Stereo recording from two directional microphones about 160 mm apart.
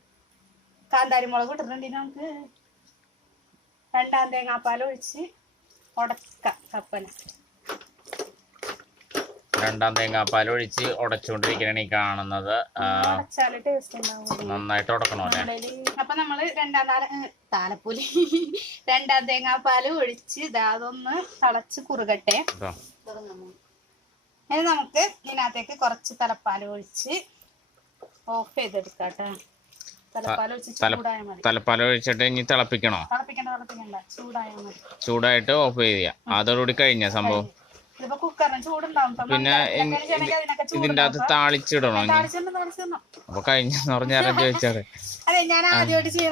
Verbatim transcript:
കാന്താരി മുളക് ഇട്ടിട്ടുണ്ട്. നമുക്ക് രണ്ടാം തേങ്ങാപ്പാൽ ഒഴിച്ച് ഉടക്കാം കപ്പന. രണ്ടാം തേങ്ങാപ്പാൽ ഒഴിച്ച് ഉടച്ചുകൊണ്ടിരിക്കുകയാണ് ഈ കാണുന്നത്. നന്നായിട്ട് ഉടക്കണോ അല്ലേ? അപ്പൊ നമ്മള് രണ്ടാം താല താലപ്പൊലി രണ്ടാം തേങ്ങാപ്പാൽ ഒഴിച്ച് ഇതാ അതൊന്ന് തിളച്ച് കുറുകട്ടെ. ഇനി നമുക്ക് ഇതിനകത്തേക്ക് കുറച്ച് തലപ്പാൽ ഒഴിച്ച് ഓഫ് ചെയ്തെടുക്കാട്ടോ. തലപ്പാൽ ഒഴിച്ച് ചൂടായാൽ മതി. തലപ്പാൽ ഒഴിച്ചിട്ട് ഇനി തിളപ്പിക്കണോ? തിളപ്പിക്കണ്ട തിളപ്പിക്കണ്ട ചൂടായാൽ മതി. ചൂടായിട്ട് ഓഫ് ചെയ്യാം. അതോടുകൂടി കഴിഞ്ഞ സംഭവം. പിന്നെ ഇതിന്റെ അകത്ത് താളിച്ചിടണോ? അപ്പൊ കഴിഞ്ഞെന്ന് പറഞ്ഞാൽ ചോദിച്ചാല് അതെ ഞാൻ ആദ്യമായിട്ട്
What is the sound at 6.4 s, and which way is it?
Speech, 45° right (ahead or behind).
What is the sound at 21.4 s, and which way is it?
Speech, 50° right (ahead or behind).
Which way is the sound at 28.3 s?
40° right (ahead or behind).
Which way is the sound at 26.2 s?
25° right (ahead or behind).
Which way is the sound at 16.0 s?
20° right (ahead or behind).